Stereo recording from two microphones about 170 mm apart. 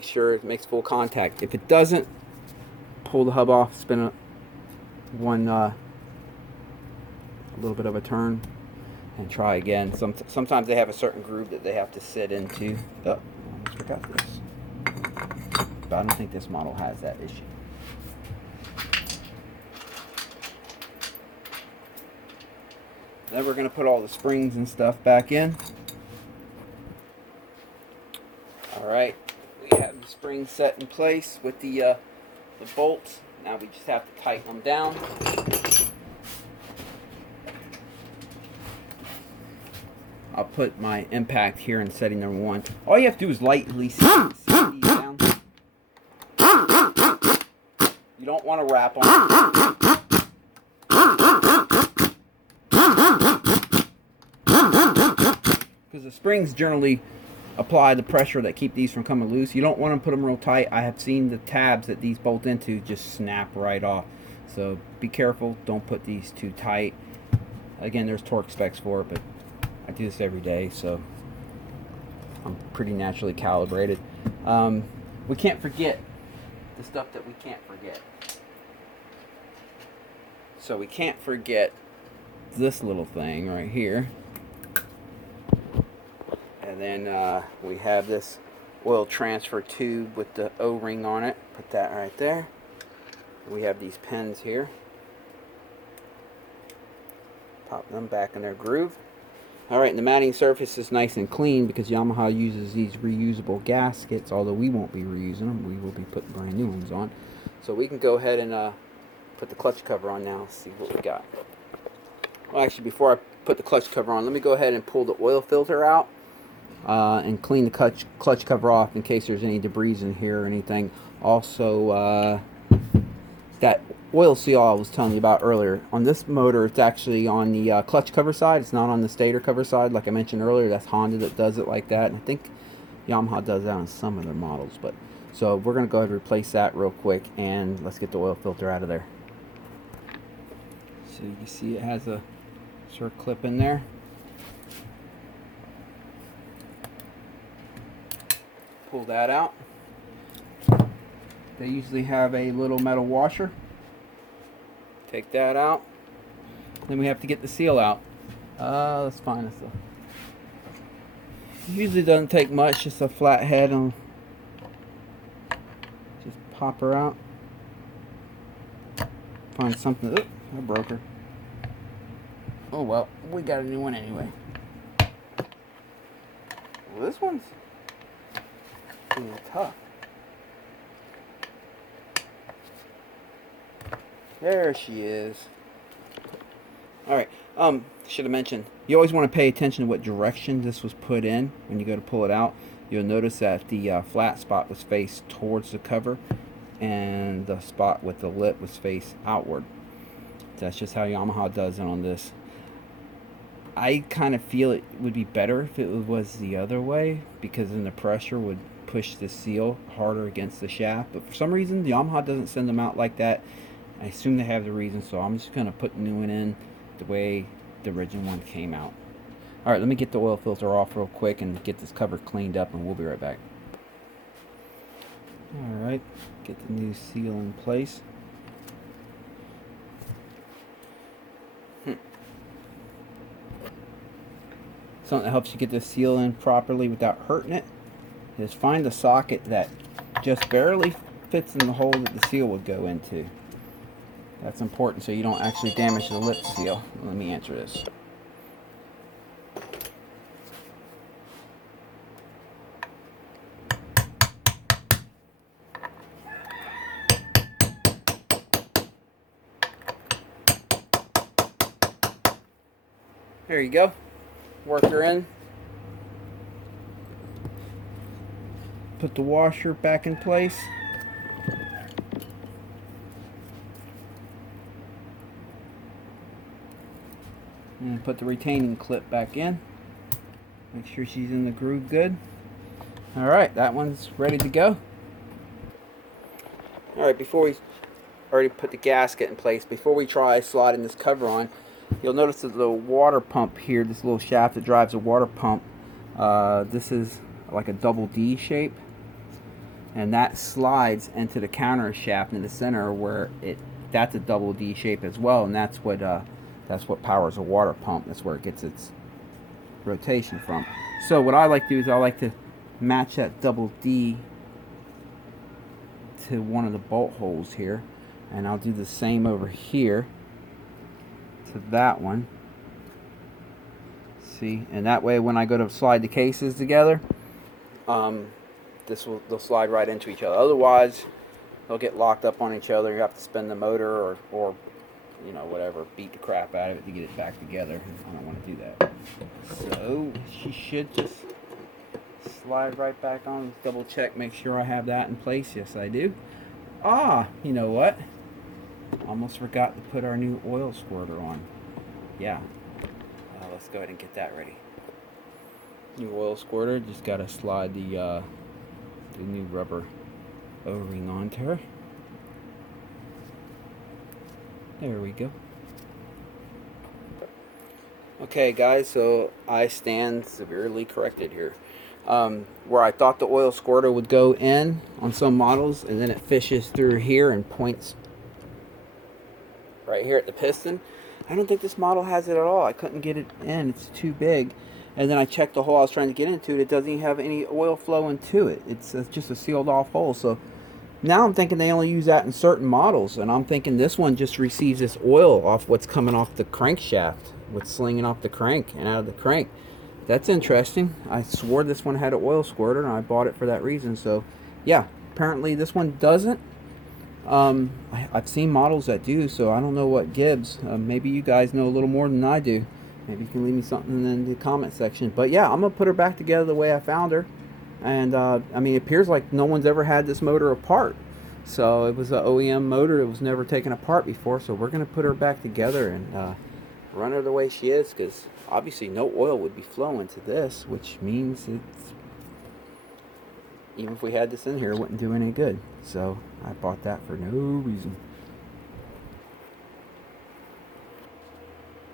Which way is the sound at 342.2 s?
40° right (ahead or behind).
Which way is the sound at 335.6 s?
35° right (ahead or behind).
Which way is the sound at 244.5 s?
35° right (ahead or behind).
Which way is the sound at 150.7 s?
20° left (ahead or behind).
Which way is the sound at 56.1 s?
45° right (ahead or behind).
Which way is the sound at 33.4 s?
45° right (ahead or behind).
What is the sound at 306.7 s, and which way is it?
Speech, 30° right (ahead or behind).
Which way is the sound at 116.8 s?
25° right (ahead or behind).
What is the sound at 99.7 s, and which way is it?
Speech, 35° right (ahead or behind).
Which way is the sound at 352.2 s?
45° right (ahead or behind).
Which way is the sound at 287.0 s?
40° right (ahead or behind).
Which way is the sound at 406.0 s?
30° right (ahead or behind).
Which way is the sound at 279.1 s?
35° right (ahead or behind).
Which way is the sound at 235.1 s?
40° right (ahead or behind).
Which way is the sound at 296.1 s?
25° right (ahead or behind).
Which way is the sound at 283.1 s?
30° right (ahead or behind).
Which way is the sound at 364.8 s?
40° right (ahead or behind).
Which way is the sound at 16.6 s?
35° right (ahead or behind).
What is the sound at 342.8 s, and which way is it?
Speech, 35° right (ahead or behind).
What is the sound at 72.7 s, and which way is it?
Speech, 25° right (ahead or behind).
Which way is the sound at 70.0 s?
40° right (ahead or behind).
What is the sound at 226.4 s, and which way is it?
Speech, 40° right (ahead or behind).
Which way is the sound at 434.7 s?
15° right (ahead or behind).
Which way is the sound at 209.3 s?
40° right (ahead or behind).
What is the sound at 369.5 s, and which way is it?
Speech, 45° right (ahead or behind).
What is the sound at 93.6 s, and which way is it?
Speech, 15° right (ahead or behind).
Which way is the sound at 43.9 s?
25° right (ahead or behind).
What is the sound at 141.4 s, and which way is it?
Speech, 40° right (ahead or behind).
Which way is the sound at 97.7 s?
20° right (ahead or behind).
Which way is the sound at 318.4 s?
25° right (ahead or behind).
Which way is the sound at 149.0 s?
40° right (ahead or behind).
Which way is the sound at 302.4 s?
15° right (ahead or behind).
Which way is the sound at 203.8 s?
45° right (ahead or behind).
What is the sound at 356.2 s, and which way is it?
Speech, 35° right (ahead or behind).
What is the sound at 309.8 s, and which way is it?
Speech, 20° right (ahead or behind).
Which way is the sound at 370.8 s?
35° right (ahead or behind).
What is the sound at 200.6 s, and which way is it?
Speech, 40° right (ahead or behind).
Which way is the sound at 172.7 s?
25° right (ahead or behind).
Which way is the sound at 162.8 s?
40° right (ahead or behind).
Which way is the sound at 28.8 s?
40° right (ahead or behind).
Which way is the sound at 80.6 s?
35° right (ahead or behind).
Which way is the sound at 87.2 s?
30° right (ahead or behind).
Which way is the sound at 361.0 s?
40° right (ahead or behind).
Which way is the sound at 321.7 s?
10° right (ahead or behind).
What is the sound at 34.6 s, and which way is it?
Speech, 30° right (ahead or behind).